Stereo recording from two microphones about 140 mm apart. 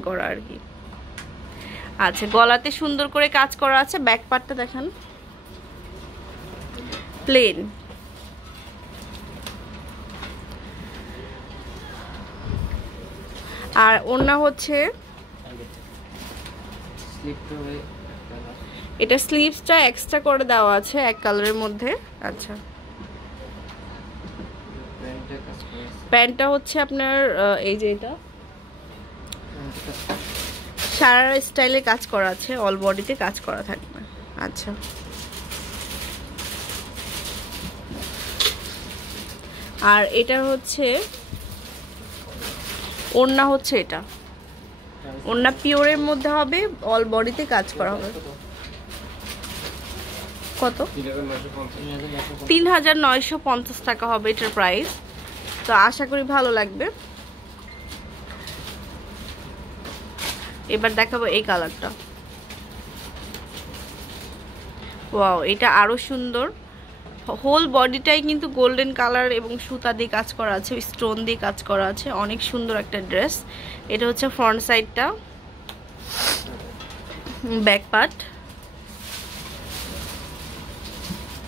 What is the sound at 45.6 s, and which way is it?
Speech, 15° left (ahead or behind).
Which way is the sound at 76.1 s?
20° left (ahead or behind).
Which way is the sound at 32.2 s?
10° left (ahead or behind).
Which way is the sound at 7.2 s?
15° left (ahead or behind).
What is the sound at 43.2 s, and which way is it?
Speech, 30° left (ahead or behind).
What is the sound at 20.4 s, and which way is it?
Speech, 45° left (ahead or behind).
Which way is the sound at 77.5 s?
20° left (ahead or behind).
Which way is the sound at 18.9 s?
40° left (ahead or behind).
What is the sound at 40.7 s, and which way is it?
Speech, 40° left (ahead or behind).